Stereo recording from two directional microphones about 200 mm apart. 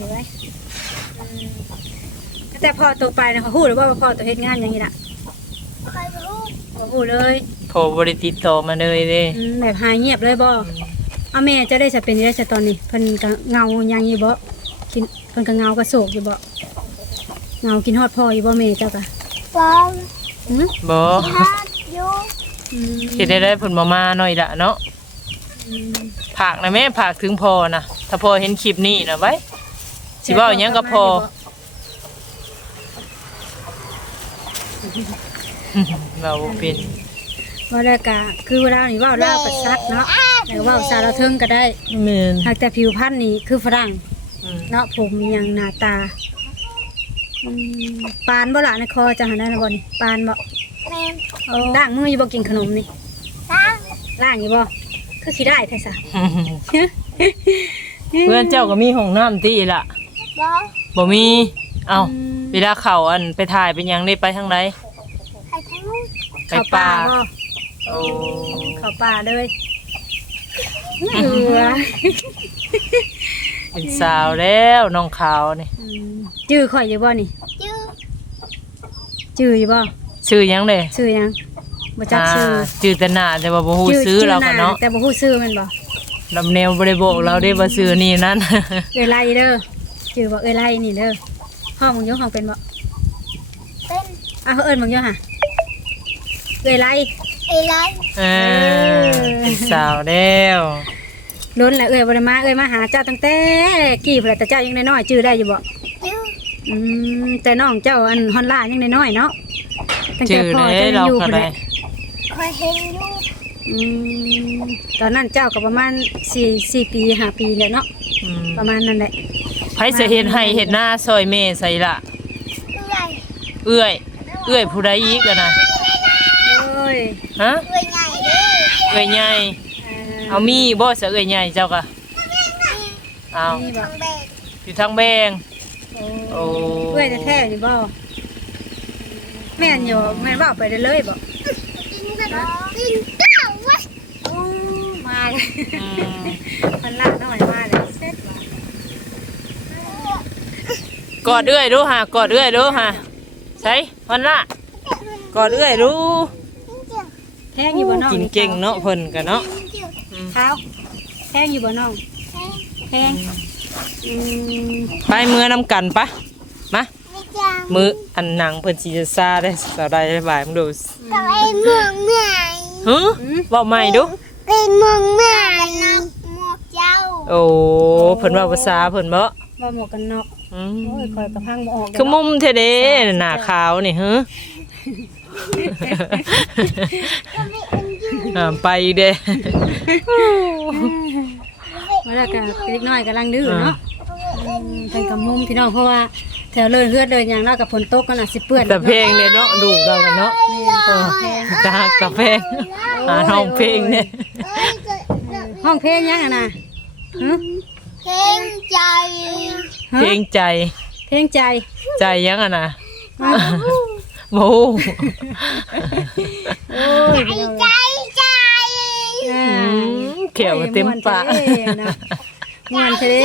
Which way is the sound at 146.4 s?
55° left (ahead or behind).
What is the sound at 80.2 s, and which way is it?
Speech, 5° left (ahead or behind).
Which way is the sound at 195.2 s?
65° left (ahead or behind).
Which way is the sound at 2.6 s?
50° left (ahead or behind).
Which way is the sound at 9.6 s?
60° left (ahead or behind).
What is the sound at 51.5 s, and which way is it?
Speech, 60° left (ahead or behind).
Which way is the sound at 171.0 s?
10° left (ahead or behind).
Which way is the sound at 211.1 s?
55° left (ahead or behind).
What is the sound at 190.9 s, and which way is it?
Speech, 60° left (ahead or behind).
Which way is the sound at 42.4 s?
60° left (ahead or behind).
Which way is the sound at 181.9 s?
5° left (ahead or behind).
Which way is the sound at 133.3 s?
5° left (ahead or behind).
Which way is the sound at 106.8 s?
60° left (ahead or behind).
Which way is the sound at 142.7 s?
45° right (ahead or behind).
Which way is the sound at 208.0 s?
15° left (ahead or behind).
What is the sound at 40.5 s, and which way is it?
Speech, 60° left (ahead or behind).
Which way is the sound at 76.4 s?
55° left (ahead or behind).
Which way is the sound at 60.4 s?
5° left (ahead or behind).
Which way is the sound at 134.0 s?
10° left (ahead or behind).